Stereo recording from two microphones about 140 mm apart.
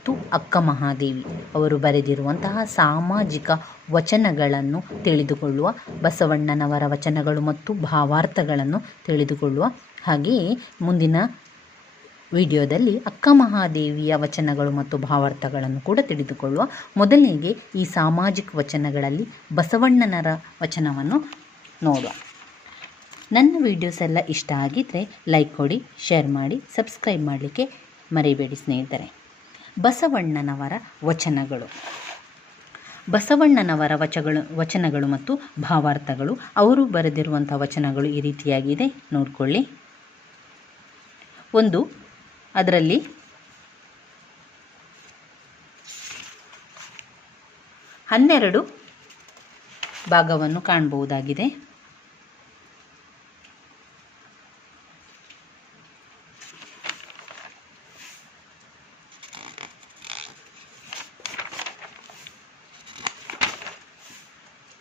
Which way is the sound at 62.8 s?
35° right (ahead or behind).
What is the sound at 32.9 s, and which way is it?
Speech, 10° left (ahead or behind).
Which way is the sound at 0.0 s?
25° left (ahead or behind).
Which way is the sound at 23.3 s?
25° left (ahead or behind).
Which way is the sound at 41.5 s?
10° left (ahead or behind).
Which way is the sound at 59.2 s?
35° right (ahead or behind).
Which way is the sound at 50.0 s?
25° left (ahead or behind).